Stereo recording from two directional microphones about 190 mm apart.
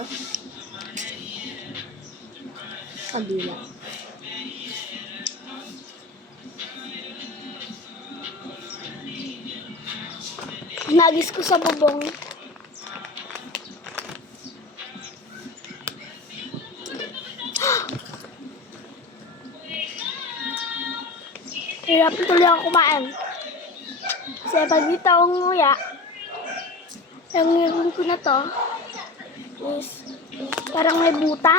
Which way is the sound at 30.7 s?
15° left (ahead or behind).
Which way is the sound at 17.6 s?
15° left (ahead or behind).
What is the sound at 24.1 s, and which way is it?
A child's voice, 15° left (ahead or behind).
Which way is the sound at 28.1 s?
25° left (ahead or behind).